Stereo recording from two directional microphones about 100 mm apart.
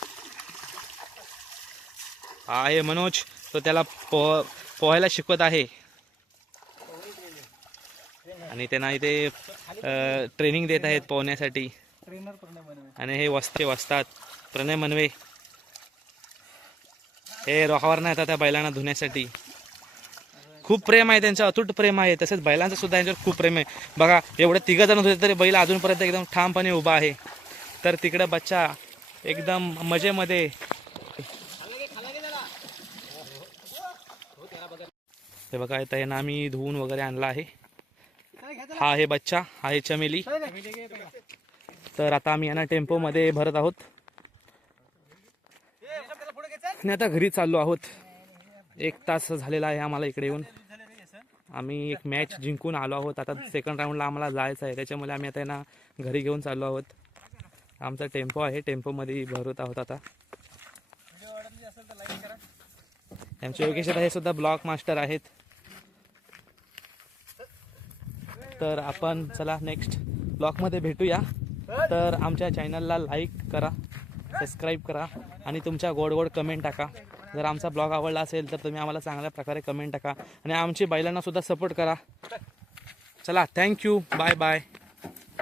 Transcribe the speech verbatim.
हा आहे मनोज, तो त्याला पोह पोहायला शिकवत आहे आणि त्यांना इथे ट्रेनिंग देत आहेत पोहण्यासाठी. आणि हे वस्ते वसतात प्रणय मनवे, हे रोहावर येतात त्या बैलांना धुण्यासाठी. खूप प्रेम आहे त्यांचं, अतूट प्रेम आहे. तसेच बैलांचं सुद्धा यांच्यावर खूप प्रेम आहे. बघा एवढे तिघं जण होते तरी बैल अजूनपर्यंत एकदम ठामपणे उभा आहे. तर तिकडं बच्चा एकदम मजेमध्ये. हे बघा इथं यांना आम्ही धुवून वगैरे आणला आहे. हा आहे बच्चा, हा आहे चमेली. तर आता आम्ही यांना टेम्पोमध्ये भरत आहोत आणि आता घरी चाललो आहोत. एक तास झालेला आहे आम्हाला इकडे येऊन. आम्ही एक मॅच जिंकून आलो आहोत. आता सेकंड राऊंडला आम्हाला जायचं आहे, त्याच्यामुळे आम्ही आता यांना घरी घेऊन चाललो आहोत. आमचा टेम्पो आहे, टेम्पोमध्ये भरत आहोत आता. आमचे योगेश हे सुद्धा ब्लॉक मास्टर आहेत. तर आपण चला नेक्स्ट ब्लॉगमध्ये भेटूया. तर आमच्या चॅनलला लाईक करा, सबस्क्राईब करा आणि तुमच्या गोड गोड कमेंट टाका. जर आमचा ब्लॉग आवडला असेल तर तुम्ही आम्हाला चांगल्या प्रकारे कमेंट टाका आणि आमची बैलांना सुद्धा सपोर्ट करा. चला, थँक्यू, बाय बाय.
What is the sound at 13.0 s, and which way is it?
Speech, centre (ahead or behind).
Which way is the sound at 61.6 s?
50° right (ahead or behind).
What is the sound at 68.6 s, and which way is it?
Speech, 15° left (ahead or behind).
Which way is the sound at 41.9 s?
20° left (ahead or behind).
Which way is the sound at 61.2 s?
35° right (ahead or behind).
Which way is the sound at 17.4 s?
5° right (ahead or behind).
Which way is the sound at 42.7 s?
10° left (ahead or behind).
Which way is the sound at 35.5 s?
5° left (ahead or behind).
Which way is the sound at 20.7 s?
Centre (ahead or behind).